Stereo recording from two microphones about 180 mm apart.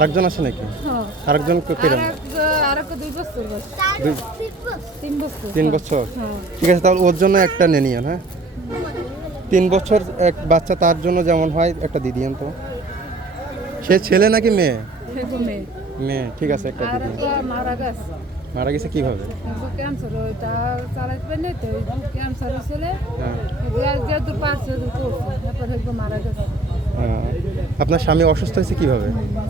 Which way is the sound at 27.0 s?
50° right (ahead or behind).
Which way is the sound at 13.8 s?
55° right (ahead or behind).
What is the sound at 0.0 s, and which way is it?
Speech, 55° right (ahead or behind).